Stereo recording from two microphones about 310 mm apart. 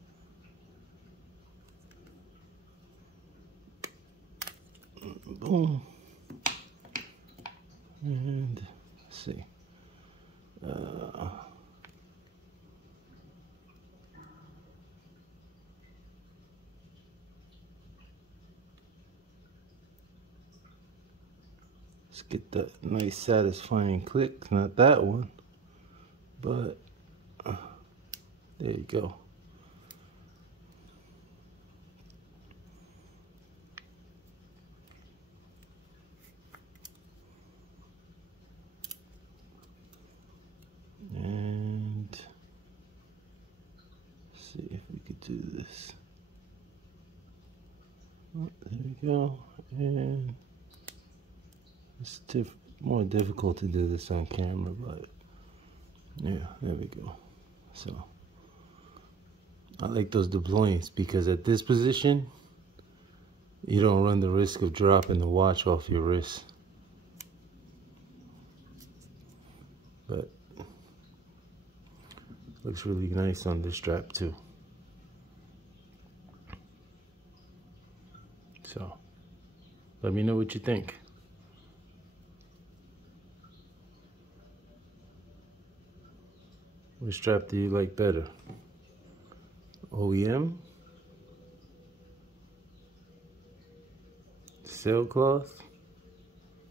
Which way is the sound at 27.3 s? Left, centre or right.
Centre.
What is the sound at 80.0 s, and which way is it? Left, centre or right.
Speech, centre.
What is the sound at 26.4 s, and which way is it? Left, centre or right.
Speech, centre.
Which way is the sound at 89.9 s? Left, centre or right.
Centre.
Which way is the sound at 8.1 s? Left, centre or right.
Right.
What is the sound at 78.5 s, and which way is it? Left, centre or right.
Whispering, centre.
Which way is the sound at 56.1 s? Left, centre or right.
Centre.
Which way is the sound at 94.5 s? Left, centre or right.
Centre.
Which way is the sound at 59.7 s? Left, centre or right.
Centre.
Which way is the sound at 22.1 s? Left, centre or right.
Centre.